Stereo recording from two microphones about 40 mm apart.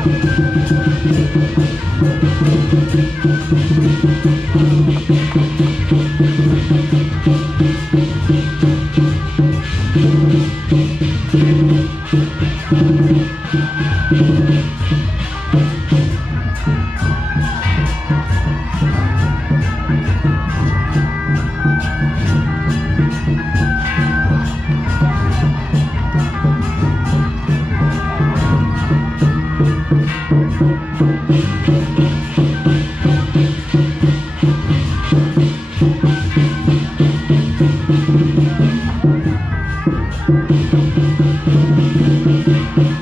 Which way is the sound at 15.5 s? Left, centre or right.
Centre.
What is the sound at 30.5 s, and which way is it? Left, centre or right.
Music, right.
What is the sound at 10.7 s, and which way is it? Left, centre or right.
Music, right.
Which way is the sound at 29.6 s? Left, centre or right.
Right.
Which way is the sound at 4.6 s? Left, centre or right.
Right.